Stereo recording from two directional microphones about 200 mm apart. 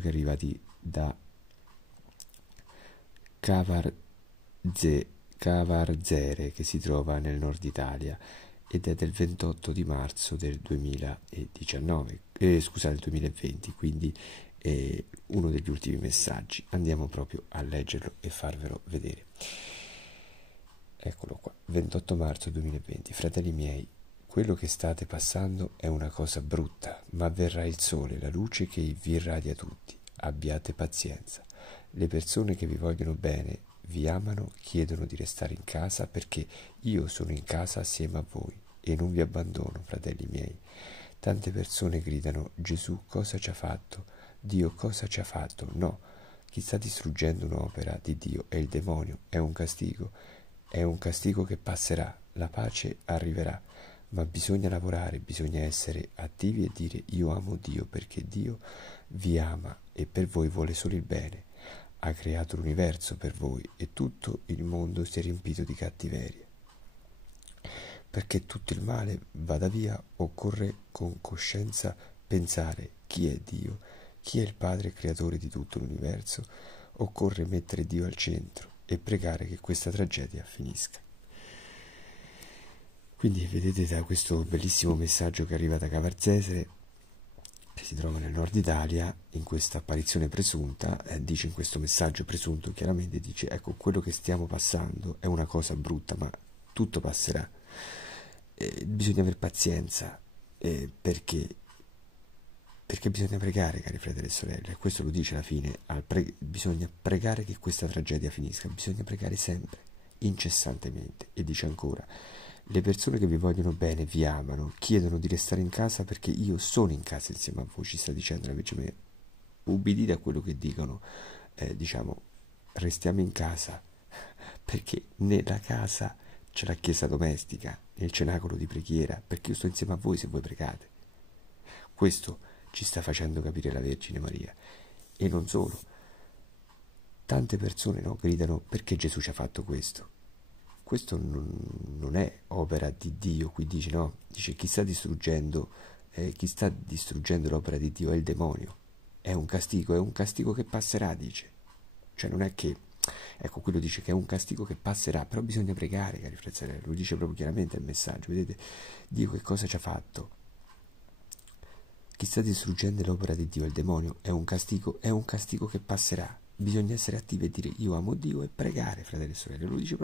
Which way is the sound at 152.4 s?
25° left (ahead or behind).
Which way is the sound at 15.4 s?
30° left (ahead or behind).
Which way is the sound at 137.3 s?
25° left (ahead or behind).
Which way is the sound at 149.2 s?
25° left (ahead or behind).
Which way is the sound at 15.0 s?
50° left (ahead or behind).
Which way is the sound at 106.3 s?
25° left (ahead or behind).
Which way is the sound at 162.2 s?
25° left (ahead or behind).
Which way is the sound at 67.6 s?
20° left (ahead or behind).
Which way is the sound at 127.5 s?
25° left (ahead or behind).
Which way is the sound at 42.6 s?
15° left (ahead or behind).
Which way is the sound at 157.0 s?
25° left (ahead or behind).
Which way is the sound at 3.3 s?
30° left (ahead or behind).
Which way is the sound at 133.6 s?
25° left (ahead or behind).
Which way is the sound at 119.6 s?
25° left (ahead or behind).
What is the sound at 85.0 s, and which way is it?
Speech, 30° left (ahead or behind).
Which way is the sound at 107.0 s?
30° left (ahead or behind).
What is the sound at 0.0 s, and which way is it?
Speech, 30° left (ahead or behind).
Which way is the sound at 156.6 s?
45° left (ahead or behind).